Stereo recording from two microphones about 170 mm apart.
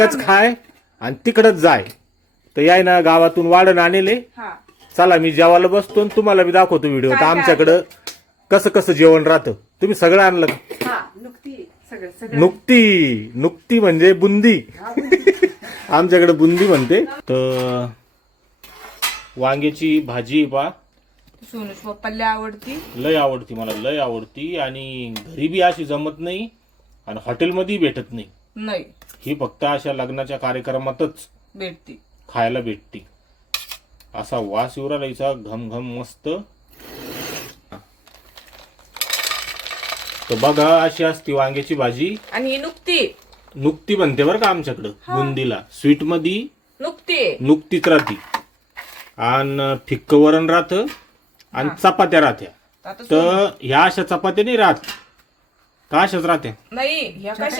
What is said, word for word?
खाय आणि तिकडच जाय. तर याय ना गावातून वाढण आणले. चला मी जेवायला बसतो तुम्हाला मी दाखवतो व्हिडिओ. तर आमच्याकडं कसं कसं जेवण राहतं. तुम्ही सगळं आणलं का? नुकती नुकती म्हणजे बुंदी. आमच्याकडे बुंदी म्हणते. तर वांग्याची भाजी पा सोनूश पप्पाला आवडती, लय आवडती, मला लय आवडती. आणि घरी बी अशी जमत नाही आणि हॉटेलमध्ये भेटत नाही. नाही, ही फक्त अशा लग्नाच्या कार्यक्रमातच भेटती, खायला भेटती. असा वास येऊ राहिला घम घम मस्त. तर बघा अशी असती वांग्याची भाजी. आणि नुकती नुकती बनते बरं का आमच्याकडं. बुंदीला स्वीट मध्ये नुकती नुकतीच राहती. आणि फिक्क वरण राहत आणि चपात्या राहत्या. तर ह्या अशा चपात्या नाही राहत का? अशाच राहत्या नाही, ह्या कशा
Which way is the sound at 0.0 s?
20° left (ahead or behind).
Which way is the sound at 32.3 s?
Centre (ahead or behind).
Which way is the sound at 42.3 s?
10° left (ahead or behind).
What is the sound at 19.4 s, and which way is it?
Speech, centre (ahead or behind).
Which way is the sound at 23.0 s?
Centre (ahead or behind).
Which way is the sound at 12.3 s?
15° left (ahead or behind).